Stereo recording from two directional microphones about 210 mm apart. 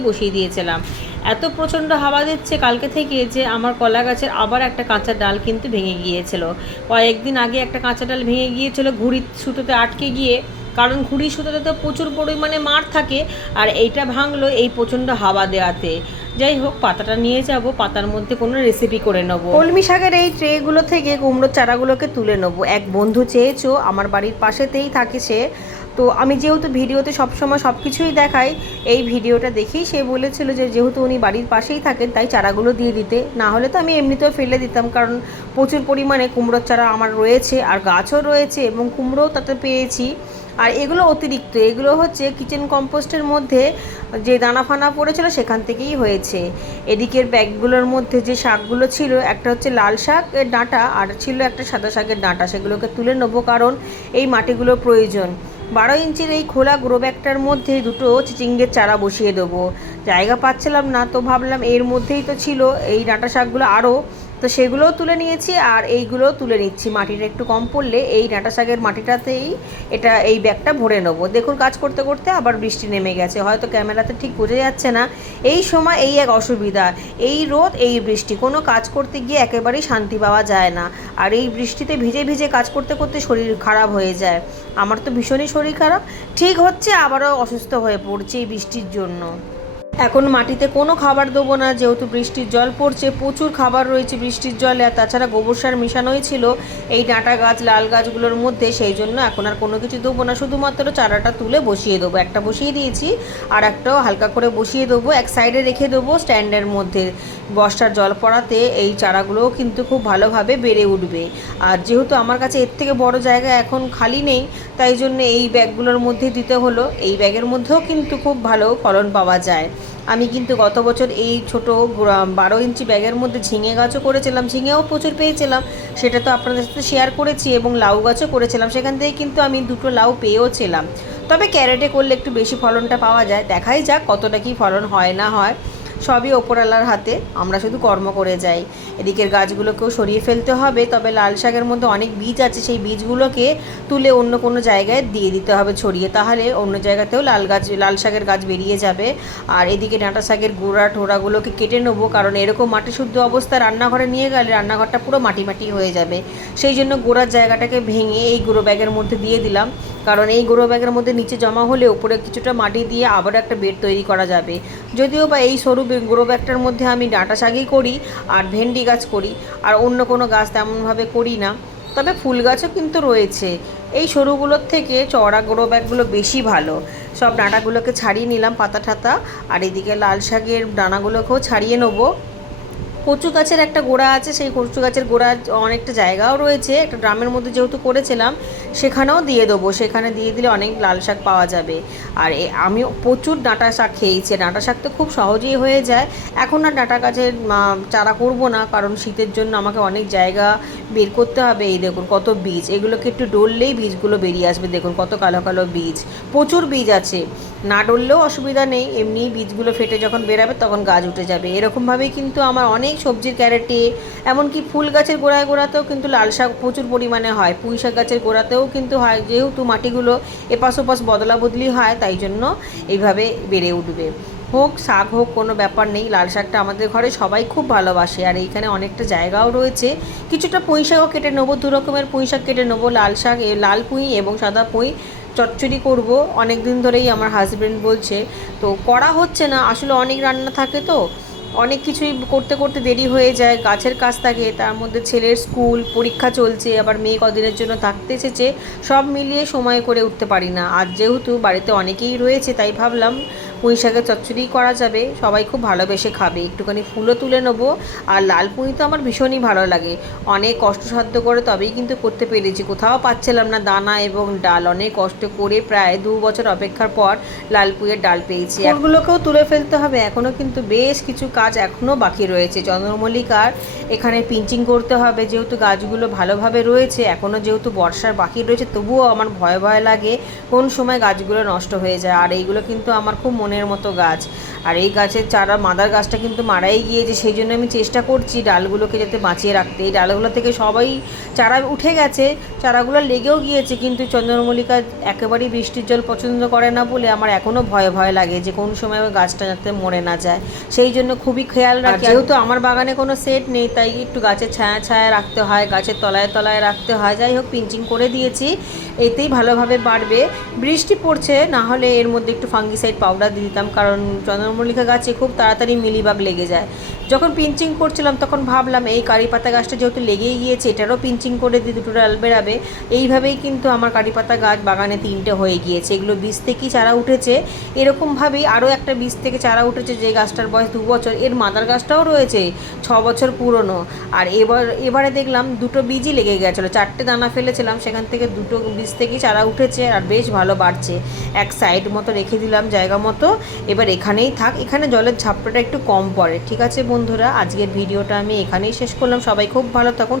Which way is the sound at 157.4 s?
55° left (ahead or behind).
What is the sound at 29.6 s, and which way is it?
A woman's voice, 10° left (ahead or behind).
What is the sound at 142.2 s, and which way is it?
A woman's voice, 10° left (ahead or behind).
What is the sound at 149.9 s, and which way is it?
A woman's voice, 55° left (ahead or behind).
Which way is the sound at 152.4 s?
60° left (ahead or behind).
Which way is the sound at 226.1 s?
60° left (ahead or behind).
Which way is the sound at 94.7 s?
55° left (ahead or behind).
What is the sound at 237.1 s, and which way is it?
Speech, 60° left (ahead or behind).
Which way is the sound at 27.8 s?
10° left (ahead or behind).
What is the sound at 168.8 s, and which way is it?
A woman's voice, 55° left (ahead or behind).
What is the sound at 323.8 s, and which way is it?
A woman's voice, 60° left (ahead or behind).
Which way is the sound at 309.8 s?
60° left (ahead or behind).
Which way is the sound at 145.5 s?
60° left (ahead or behind).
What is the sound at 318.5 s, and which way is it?
A woman's voice, 60° left (ahead or behind).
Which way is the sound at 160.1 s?
55° left (ahead or behind).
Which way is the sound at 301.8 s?
55° left (ahead or behind).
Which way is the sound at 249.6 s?
60° left (ahead or behind).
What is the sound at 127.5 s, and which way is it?
Speech, 60° left (ahead or behind).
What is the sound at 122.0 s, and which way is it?
Speech, 60° left (ahead or behind).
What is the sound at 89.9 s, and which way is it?
Speech, 55° left (ahead or behind).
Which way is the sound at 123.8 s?
10° left (ahead or behind).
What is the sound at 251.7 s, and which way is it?
A woman's voice, 10° left (ahead or behind).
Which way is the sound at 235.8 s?
30° left (ahead or behind).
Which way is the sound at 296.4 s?
60° left (ahead or behind).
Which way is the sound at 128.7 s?
10° left (ahead or behind).